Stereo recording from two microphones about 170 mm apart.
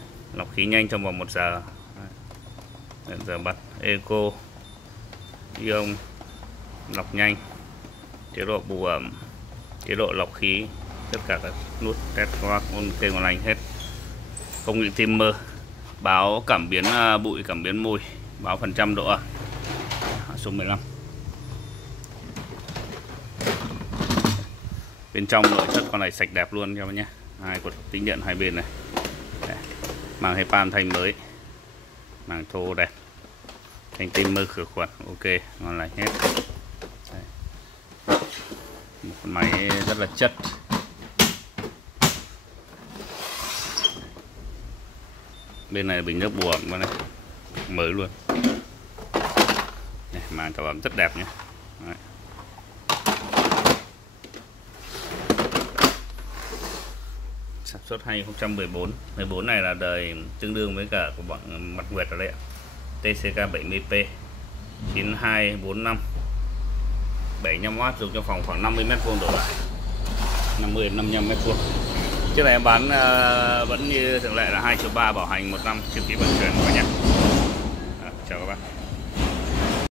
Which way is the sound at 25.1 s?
20° right (ahead or behind).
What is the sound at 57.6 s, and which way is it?
Speech, 20° right (ahead or behind).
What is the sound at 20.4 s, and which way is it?
Speech, 30° right (ahead or behind).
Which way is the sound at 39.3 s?
20° right (ahead or behind).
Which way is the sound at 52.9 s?
30° right (ahead or behind).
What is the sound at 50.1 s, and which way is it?
Speech, 5° right (ahead or behind).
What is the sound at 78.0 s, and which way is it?
Vehicle, centre (ahead or behind).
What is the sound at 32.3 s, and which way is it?
Speech, 20° right (ahead or behind).